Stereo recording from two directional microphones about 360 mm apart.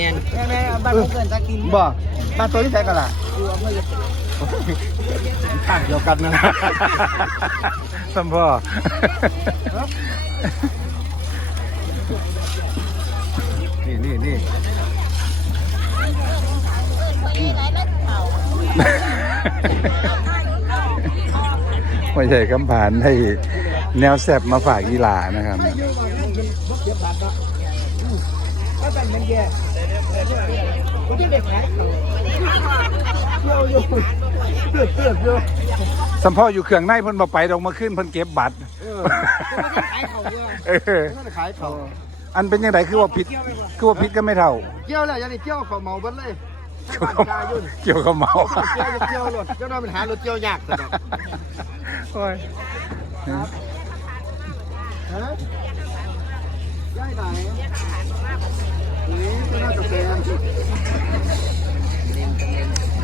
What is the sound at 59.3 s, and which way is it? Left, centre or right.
Speech, right.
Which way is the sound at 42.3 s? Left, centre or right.
Centre.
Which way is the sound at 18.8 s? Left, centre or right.
Centre.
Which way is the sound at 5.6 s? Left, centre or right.
Centre.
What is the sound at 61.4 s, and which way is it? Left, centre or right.
Vehicle, right.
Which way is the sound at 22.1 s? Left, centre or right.
Centre.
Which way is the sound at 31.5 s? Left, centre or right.
Left.